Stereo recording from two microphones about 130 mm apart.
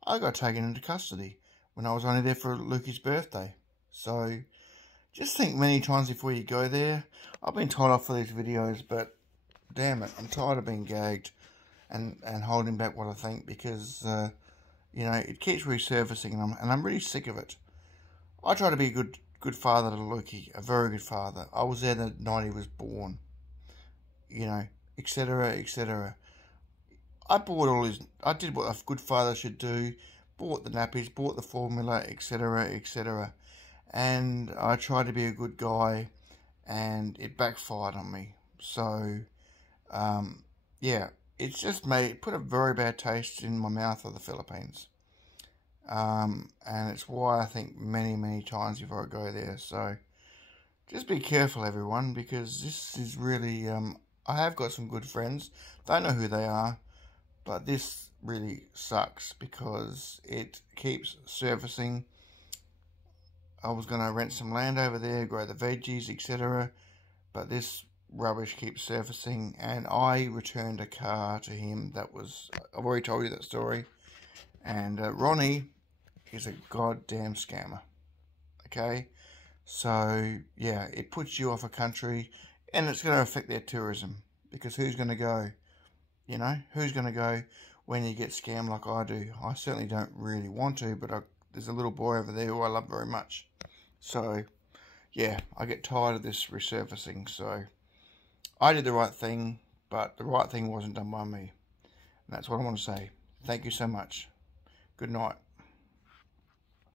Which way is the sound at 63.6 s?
15° right (ahead or behind).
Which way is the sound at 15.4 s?
15° right (ahead or behind).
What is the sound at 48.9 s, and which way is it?
Speech, 45° right (ahead or behind).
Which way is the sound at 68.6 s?
35° right (ahead or behind).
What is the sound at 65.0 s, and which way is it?
Speech, 45° right (ahead or behind).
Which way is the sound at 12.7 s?
20° right (ahead or behind).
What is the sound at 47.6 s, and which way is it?
Speech, 30° right (ahead or behind).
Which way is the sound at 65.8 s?
15° right (ahead or behind).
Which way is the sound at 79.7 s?
20° right (ahead or behind).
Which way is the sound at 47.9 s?
15° right (ahead or behind).